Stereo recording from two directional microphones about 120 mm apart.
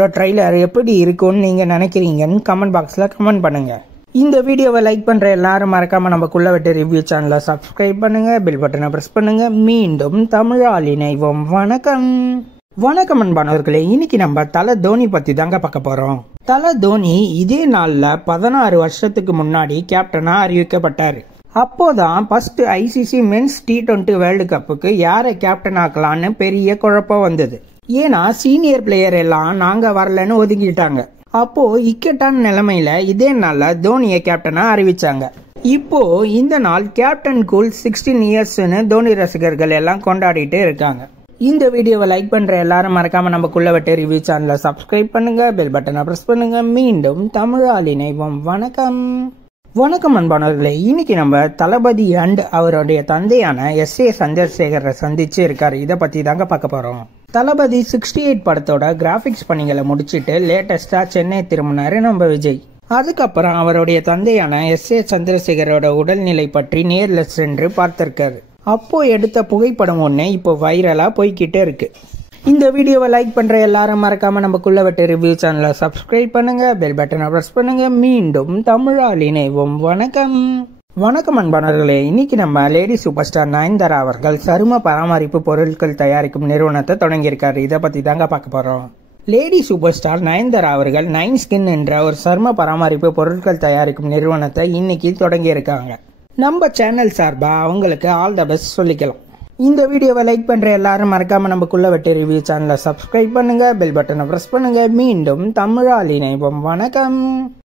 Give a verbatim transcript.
Trailer எப்படி இருக்குன்னு நீங்கள் நினைக்கிறீங்கன்னு கமெண்ட் பாக்ஸில் கமெண்ட் பண்ணுங்கள். இந்த வீடியோவை லைக் பண்ணுற எல்லாரும் மறக்காமல் நம்ம குள்ளவெட்டு ரிவ்யூ சேனலை சப்ஸ்கிரைப் பண்ணுங்கள், பெல் பட்டனை ப்ரெஸ் பண்ணுங்கள். மீண்டும் தமிழால் இணைவோம். வணக்கம் வணக்கம் அன்பானவர்களே. இன்னைக்கு நம்ம தல தோனி பற்றி தாங்க பார்க்க போகிறோம். தல தோனி இதே நாளில் பதினாறு வருஷத்துக்கு முன்னாடி கேப்டனாக அறிவிக்கப்பட்டார். அப்போதான் first ICC men's T twenty world கப்புக்கு யாரை கேப்டன் ஆக்கலான்னு பெரிய குழப்பம் வந்தது. ஏன்னா சீனியர் பிளேயர் எல்லாம் நாங்கள் வரலன்னு ஒதுக்கிட்டாங்க. அப்போ இக்கட்டான நிலைமையில இதே நாளில் தோனியை கேப்டனா அறிவிச்சாங்க. இப்போ இந்த நாள் கேப்டன் கூல் சிக்ஸ்டீன் இயர்ஸ்ன்னு தோனி ரசிகர்கள் எல்லாம் கொண்டாடிட்டு இருக்காங்க. இந்த வீடியோவை லைக் பண்ற எல்லாரும் மறக்காம நம்ம குள்ளவெட்டு ரிவ்யூ சேனலை சப்ஸ்கிரைப் பண்ணுங்க, பெல் பட்டனை பிரஸ் பண்ணுங்க. மீண்டும் தமிழால் இணைவோம். வணக்கம் வணக்கம் அன்பானவர்களே. இன்னைக்கு நம்ம தளபதி அண்ட் அவருடைய தந்தையான எஸ் ஏ சந்திரசேகரை சந்திச்சு இருக்காரு. இதை பத்தி தாங்க பார்க்க போறோம். தளபதி சிக்ஸ்டி எயிட் படத்தோட கிராபிக்ஸ் பணிகளை முடிச்சுட்டு லேட்டஸ்டா சென்னை திரும்பினாரு நம்ம விஜய். அதுக்கப்புறம் அவருடைய தந்தையான எஸ் ஏ சந்திரசேகரோட உடல்நிலை பற்றி நேர்ல சென்று பார்த்திருக்காரு. அப்போ எடுத்த புகைப்படம் ஒண்ணு இப்போ வைரலா போய்கிட்டே இருக்கு. இந்த வீடியோவை லைக் பண்ற எல்லாரும் மறக்காம நம்ம குள்ளவெட்டு ரிவ்யூ சேனலை சப்ஸ்கிரைப் பண்ணுங்க, பெல் பட்டனை பிரஸ் பண்ணுங்க. மீண்டும் தமிழால் இணைவோம். வணக்கம் வணக்கம் அன்பானவர்களே. இன்னைக்கு நம்ம லேடி சூப்பர் ஸ்டார் நயன்தாரா அவர்கள் சரும பராமரிப்பு பொருட்கள் தயாரிக்கும் நிறுவனத்தை தொடங்கியிருக்காரு. இதை பத்தி தாங்க பார்க்க போறோம். லேடி சூப்பர் ஸ்டார் நயன்தாரா அவர்கள் நைன் ஸ்கின் என்ற ஒரு சரும பராமரிப்பு பொருட்கள் தயாரிக்கும் நிறுவனத்தை இன்னைக்கு தொடங்கி இருக்காங்க. நம்ம சேனல் சார்பா அவங்களுக்கு ஆல் த பெஸ்ட் சொல்லிக்கலாம். இந்த வீடியோவை லைக் பண்ற எல்லாரும் மறக்காம நம்ம குள்ளவெட்டு ரிவ்யூ சேனலை சப்ஸ்கிரைப் பண்ணுங்க, பெல் பட்டனை பிரஸ் பண்ணுங்க. மீண்டும் தமிழால் இணைவோம். வணக்கம்.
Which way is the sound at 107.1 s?
25° right (ahead or behind).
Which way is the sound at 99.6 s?
30° right (ahead or behind).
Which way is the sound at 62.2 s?
35° right (ahead or behind).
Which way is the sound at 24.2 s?
20° right (ahead or behind).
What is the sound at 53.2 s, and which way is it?
Speech, 20° right (ahead or behind).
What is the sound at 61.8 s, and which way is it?
Speech, 25° right (ahead or behind).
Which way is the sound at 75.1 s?
20° right (ahead or behind).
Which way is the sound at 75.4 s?
45° right (ahead or behind).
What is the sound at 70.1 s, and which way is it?
Speech, 45° right (ahead or behind).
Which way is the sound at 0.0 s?
20° right (ahead or behind).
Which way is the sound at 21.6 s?
20° right (ahead or behind).